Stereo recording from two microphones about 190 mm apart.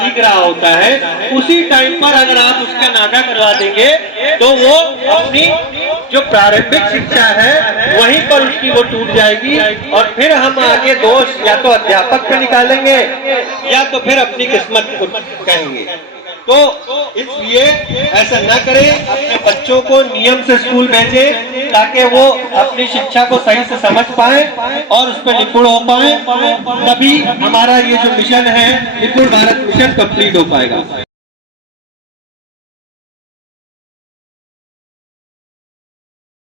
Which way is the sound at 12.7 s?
20° left (ahead or behind).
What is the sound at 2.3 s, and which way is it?
A man's voice, 60° left (ahead or behind).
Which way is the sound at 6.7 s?
55° left (ahead or behind).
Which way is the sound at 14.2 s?
40° left (ahead or behind).